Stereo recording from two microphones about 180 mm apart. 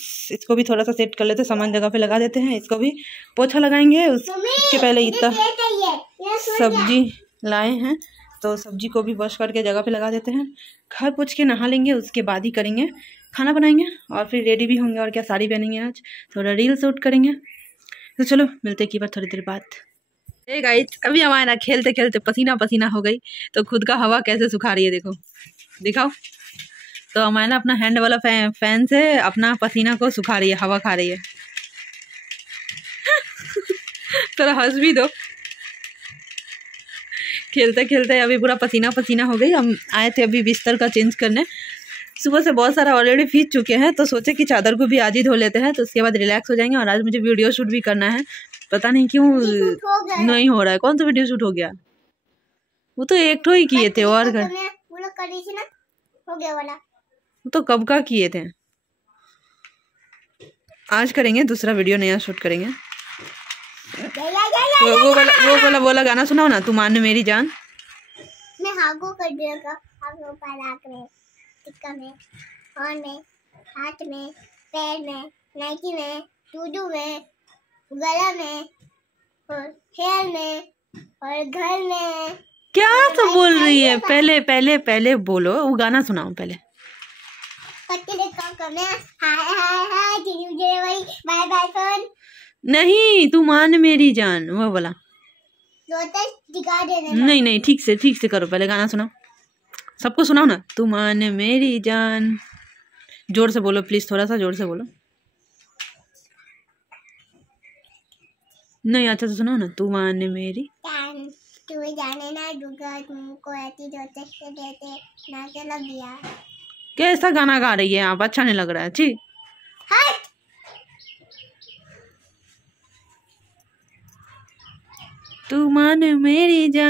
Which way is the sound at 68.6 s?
20° left (ahead or behind).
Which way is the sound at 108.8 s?
10° left (ahead or behind).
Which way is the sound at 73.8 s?
15° left (ahead or behind).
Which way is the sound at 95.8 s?
20° left (ahead or behind).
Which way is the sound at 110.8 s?
25° left (ahead or behind).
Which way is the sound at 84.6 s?
5° left (ahead or behind).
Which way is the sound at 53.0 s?
Centre (ahead or behind).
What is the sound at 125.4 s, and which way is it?
Speech, 5° right (ahead or behind).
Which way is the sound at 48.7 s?
10° left (ahead or behind).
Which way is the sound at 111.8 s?
25° left (ahead or behind).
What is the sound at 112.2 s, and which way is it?
A child's voice, 20° left (ahead or behind).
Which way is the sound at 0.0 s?
5° left (ahead or behind).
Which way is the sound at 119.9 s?
25° left (ahead or behind).